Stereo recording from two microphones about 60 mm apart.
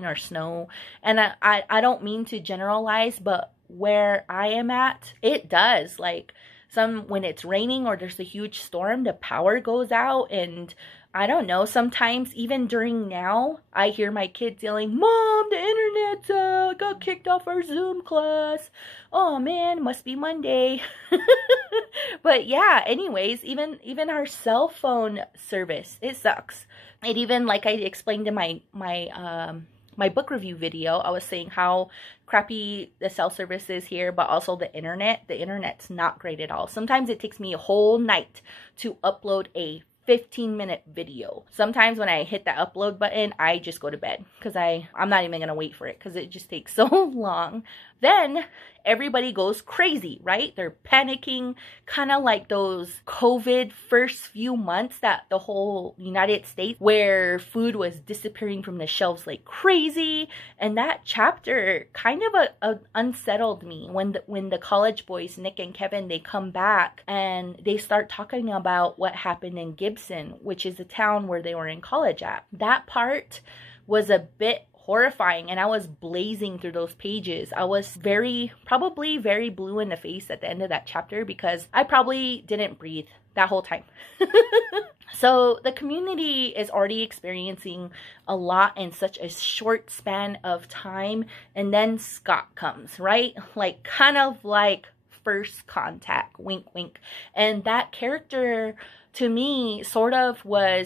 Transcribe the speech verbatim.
or snow. And I, I, I don't mean to generalize, but where I am at, it does. Like, some, when it's raining or there's a huge storm, the power goes out. And I don't know, sometimes even during now, I hear my kids yelling, Mom, the internet's out, got kicked off our Zoom class. Oh man, must be Monday. But yeah, anyways, even even our cell phone service, it sucks. It even, like I explained in my my um my book review video, I was saying how crappy the cell service is here, but also the internet. The internet's not great at all. Sometimes it takes me a whole night to upload a fifteen minute video. Sometimes when I hit the upload button, I just go to bed because I I'm not even gonna wait for it because it just takes so long. Then everybody goes crazy, right? They're panicking, kind of like those COVID first few months that the whole United States, where food was disappearing from the shelves like crazy. And that chapter kind of a, a unsettled me when the, when the college boys, Nick and Kevin, they come back and they start talking about what happened in Gibson, which is the town where they were in college at. That part was a bit horrifying, and I was blazing through those pages. I was very, probably very blue in the face at the end of that chapter because I probably didn't breathe that whole time. So the community is already experiencing a lot in such a short span of time, and then Scott comes, right? Like, kind of like first contact, wink wink. And that character, to me, sort of was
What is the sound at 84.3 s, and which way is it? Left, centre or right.
A woman's voice, left.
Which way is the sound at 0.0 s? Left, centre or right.
Left.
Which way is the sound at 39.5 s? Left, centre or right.
Left.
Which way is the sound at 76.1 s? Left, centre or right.
Left.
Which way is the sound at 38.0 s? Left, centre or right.
Left.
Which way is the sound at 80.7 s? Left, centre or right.
Left.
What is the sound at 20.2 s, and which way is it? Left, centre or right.
A woman's voice, left.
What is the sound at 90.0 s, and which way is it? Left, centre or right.
A woman's voice, left.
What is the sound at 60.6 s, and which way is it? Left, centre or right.
A woman's voice, left.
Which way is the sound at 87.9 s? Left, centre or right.
Left.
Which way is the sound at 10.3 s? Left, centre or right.
Left.